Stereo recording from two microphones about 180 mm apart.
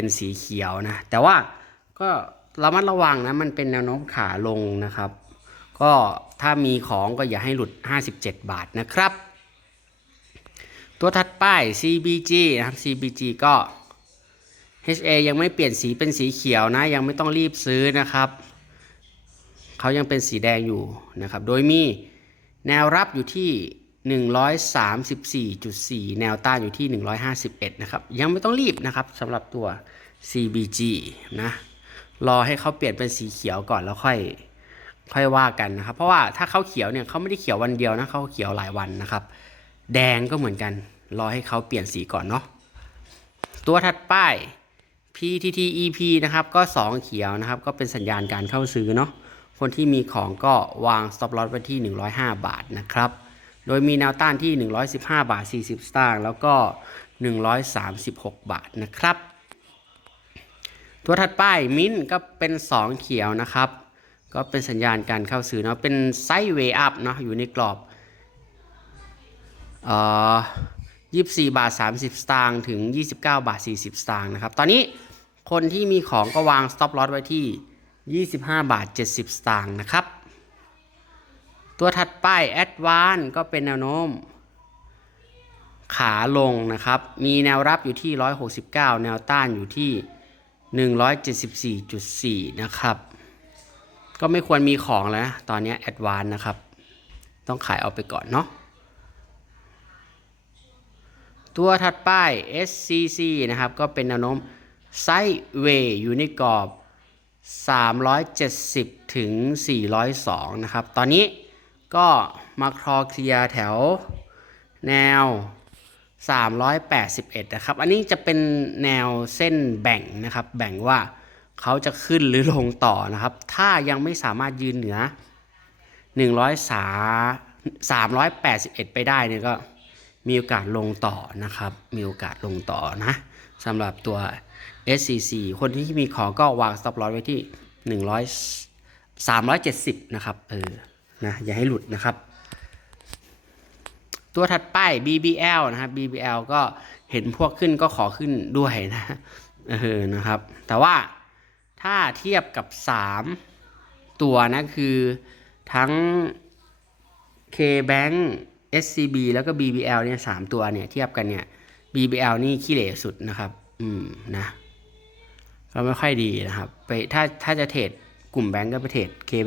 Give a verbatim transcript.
เป็นสีเขียวนะแต่ว่าก็ระมัดระวังนะมันเป็นแนวโน้มขาลงนะครับก็ถ้ามีของก็อย่าให้หลุดห้าสิบเจ็ดบาทนะครับตัวถัดไป ซี บี จี นะครับ ซี บี จี ก็ เอช เอ ยังไม่เปลี่ยนสีเป็นสีเขียวนะยังไม่ต้องรีบซื้อนะครับเขายังเป็นสีแดงอยู่นะครับโดยมีแนวรับอยู่ที่หนึ่งร้อยสามสิบสี่จุดสี่ แนวต้านอยู่ที่หนึ่งร้อยห้าสิบเอ็ดนะครับยังไม่ต้องรีบนะครับสำหรับตัว ซี บี จี นะรอให้เขาเปลี่ยนเป็นสีเขียวก่อนแล้วค่อยค่อยว่ากันนะครับเพราะว่าถ้าเขาเขียวเนี่ยเขาไม่ได้เขียววันเดียวนะเขาเขียวหลายวันนะครับแดงก็เหมือนกันรอให้เขาเปลี่ยนสีก่อนเนาะตัวถัดไป พี ที ที อี พี นะครับก็สองเขียวนะครับก็เป็นสัญญาณการเข้าซื้อเนาะคนที่มีของก็วาง stop loss ไว้ที่หนึ่งร้อยห้าบาทนะครับโดยมีแนวต้านที่หนึ่งร้อยสิบห้าบาทสี่สิบสตางค์แล้วก็หนึ่งร้อยสามสิบหกบาทนะครับตัวถัดไปมิ้นก็เป็นสองเขียวนะครับก็เป็นสัญญาณการเข้าซื้อเนาะเป็นไซด์เวย์อัพเนาะอยู่ในกรอบเอ่อยี่สิบสี่บาทสามสิบสตางค์ถึงยี่สิบเก้าบาทสี่สิบสตางค์นะครับตอนนี้คนที่มีของก็วาง stop loss ไว้ที่ยี่สิบห้าบาทเจ็ดสิบสตางค์นะครับตัวถัดไป Advance ก็เป็นแนวโน้มขาลงนะครับมีแนวรับอยู่ที่หนึ่งร้อยหกสิบเก้าแนวต้านอยู่ที่หนึ่งร้อยเจ็ดสิบสี่จุดสี่ นะครับก็ไม่ควรมีของแล้วนะตอนนี้ Advance นะครับต้องขายเอาไปก่อนเนาะตัวถัดไป เอส ซี ซี นะครับก็เป็นแนวโน้มไซด์เวย์อยู่ในกรอบสามร้อยเจ็ดสิบถึงสี่ร้อยสองนะครับตอนนี้ก็มาคลอเคลียร์แถวแนวสามร้อยแปดสิบเอ็ดนะครับอันนี้จะเป็นแนวเส้นแบ่งนะครับแบ่งว่าเขาจะขึ้นหรือลงต่อนะครับถ้ายังไม่สามารถยืนเหนือหนึ่งร้อยสามร้อยแปดสิบเอ็ดไปได้เนี่ยก็มีโอกาสลงต่อนะครับมีโอกาสลงต่อนะสำหรับตัว เอส ซี ซี คนที่มีของก็วาง stop loss ไว้ที่หนึ่งร้อย สามร้อยเจ็ดสิบนะครับเออนะอย่าให้หลุดนะครับตัวถัดไป บี บี แอล นะครับ บี บี แอล ก็เห็นพวกขึ้นก็ขอขึ้นด้วยนะเออนะครับแต่ว่าถ้าเทียบกับสามตัวนะคือทั้ง K-Bank เอส ซี บี แล้วก็ บี บี แอล เนี่ยสามตัวเนี่ยเทียบกันเนี่ย บี บี แอล นี่ขี้เหร่สุดนะครับอืมนะก็ไม่ค่อยดีนะครับไปถ้าถ้าจะเทรดกลุ่มแบงก์ก็ไปเทรด K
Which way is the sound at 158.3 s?
20° left (ahead or behind).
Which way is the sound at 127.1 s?
10° left (ahead or behind).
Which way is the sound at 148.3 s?
10° left (ahead or behind).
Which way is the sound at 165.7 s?
5° left (ahead or behind).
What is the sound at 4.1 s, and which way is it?
Speech, 15° left (ahead or behind).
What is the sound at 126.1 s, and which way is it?
Speech, 10° left (ahead or behind).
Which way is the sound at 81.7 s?
10° left (ahead or behind).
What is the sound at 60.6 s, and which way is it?
Speech, 10° left (ahead or behind).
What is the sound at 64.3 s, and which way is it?
Speech, 10° left (ahead or behind).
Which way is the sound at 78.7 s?
10° left (ahead or behind).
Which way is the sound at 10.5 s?
5° left (ahead or behind).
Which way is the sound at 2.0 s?
25° left (ahead or behind).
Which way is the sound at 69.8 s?
15° left (ahead or behind).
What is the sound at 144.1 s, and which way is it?
Speech, 10° left (ahead or behind).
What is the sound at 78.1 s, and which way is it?
Speech, 10° right (ahead or behind).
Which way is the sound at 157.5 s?
Centre (ahead or behind).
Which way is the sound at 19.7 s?
10° left (ahead or behind).